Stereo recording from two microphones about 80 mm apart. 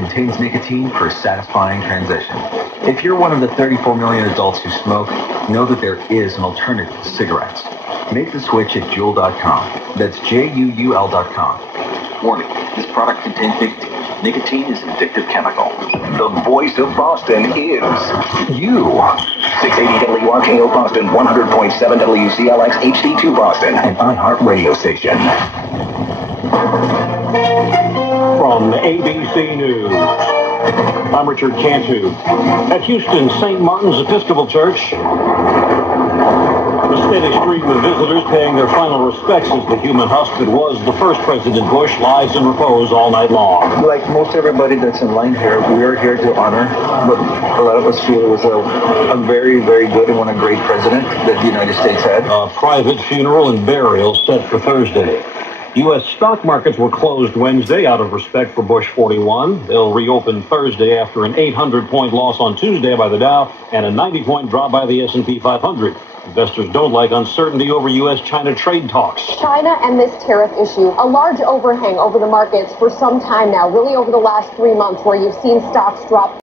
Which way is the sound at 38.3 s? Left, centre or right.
Left.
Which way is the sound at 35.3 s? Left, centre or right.
Left.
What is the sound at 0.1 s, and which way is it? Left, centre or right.
Speech, left.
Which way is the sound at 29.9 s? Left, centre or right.
Left.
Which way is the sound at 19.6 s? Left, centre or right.
Left.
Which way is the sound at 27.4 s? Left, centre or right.
Left.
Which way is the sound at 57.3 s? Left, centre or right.
Left.